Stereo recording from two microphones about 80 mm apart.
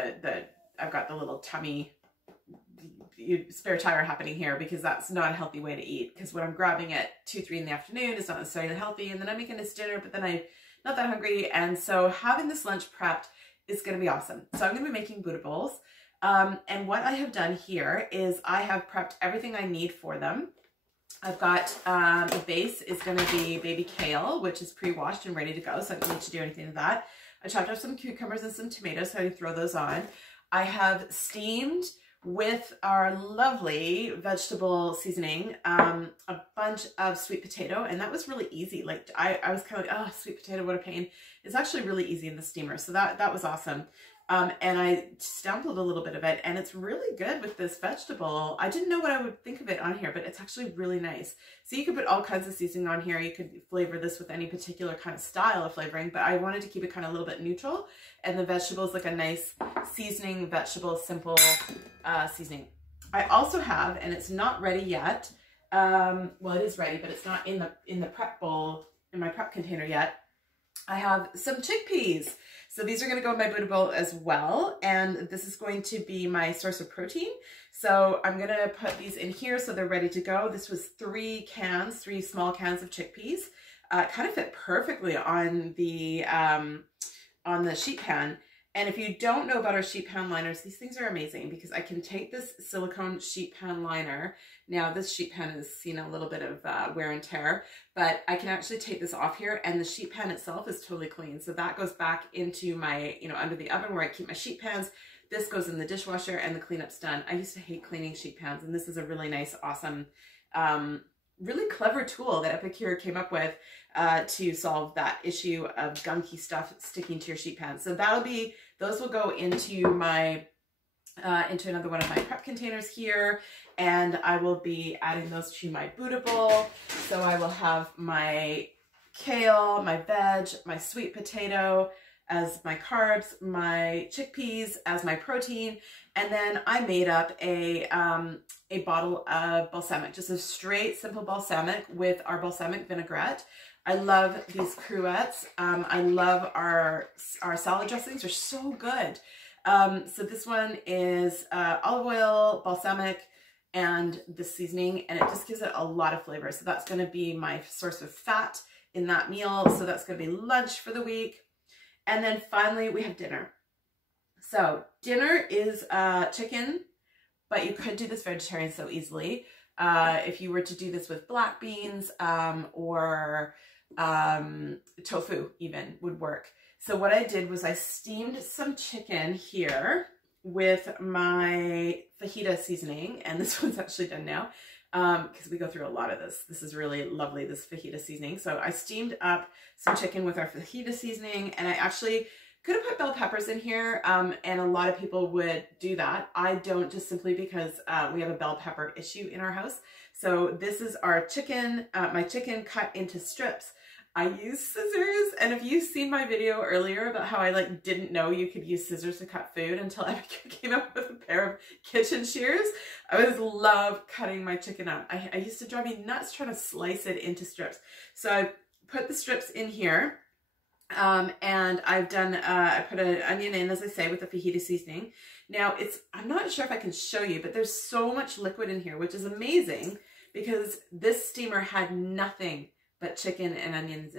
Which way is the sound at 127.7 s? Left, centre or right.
Right.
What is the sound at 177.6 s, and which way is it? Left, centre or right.
Speech, right.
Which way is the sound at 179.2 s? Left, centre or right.
Centre.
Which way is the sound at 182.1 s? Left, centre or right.
Centre.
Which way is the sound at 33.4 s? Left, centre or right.
Centre.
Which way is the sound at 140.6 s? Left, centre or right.
Centre.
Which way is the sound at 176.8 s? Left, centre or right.
Centre.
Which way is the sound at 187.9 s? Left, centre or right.
Centre.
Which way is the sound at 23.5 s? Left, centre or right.
Centre.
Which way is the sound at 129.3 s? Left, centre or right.
Centre.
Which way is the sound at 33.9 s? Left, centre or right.
Centre.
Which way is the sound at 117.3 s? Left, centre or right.
Centre.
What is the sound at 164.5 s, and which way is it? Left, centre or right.
Speech, centre.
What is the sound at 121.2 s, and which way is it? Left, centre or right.
Speech, centre.